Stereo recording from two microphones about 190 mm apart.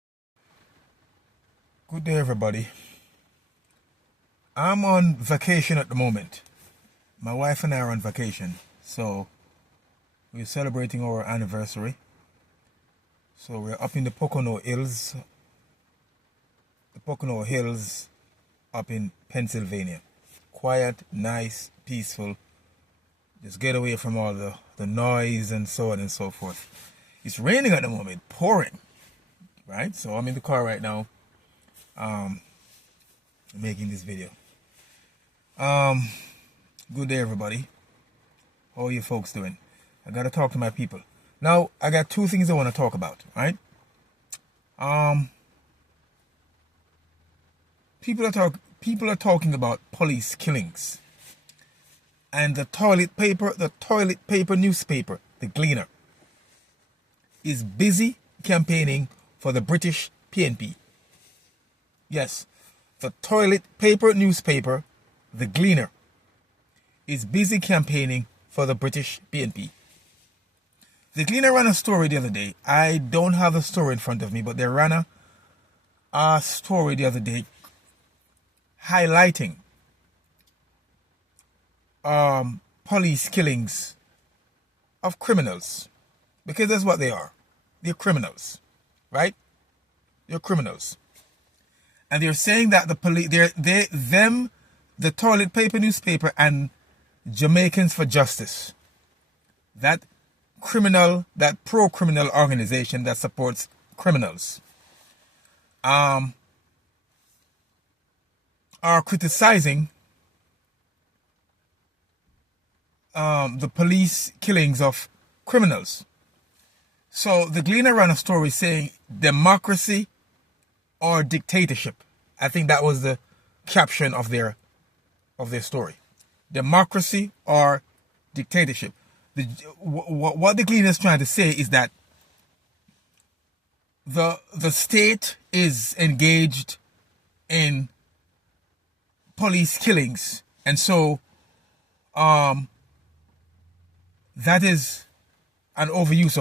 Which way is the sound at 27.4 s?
10° right (ahead or behind).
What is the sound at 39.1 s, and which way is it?
Speech, 20° right (ahead or behind).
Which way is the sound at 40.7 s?
Centre (ahead or behind).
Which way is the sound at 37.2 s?
15° right (ahead or behind).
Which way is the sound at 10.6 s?
20° right (ahead or behind).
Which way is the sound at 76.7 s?
5° right (ahead or behind).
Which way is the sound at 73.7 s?
5° right (ahead or behind).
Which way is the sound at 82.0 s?
15° right (ahead or behind).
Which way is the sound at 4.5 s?
10° right (ahead or behind).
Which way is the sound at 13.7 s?
10° right (ahead or behind).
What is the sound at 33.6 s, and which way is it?
Speech, centre (ahead or behind).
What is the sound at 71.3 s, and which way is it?
Speech, 20° right (ahead or behind).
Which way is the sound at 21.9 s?
Centre (ahead or behind).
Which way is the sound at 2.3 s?
10° right (ahead or behind).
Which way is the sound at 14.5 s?
Centre (ahead or behind).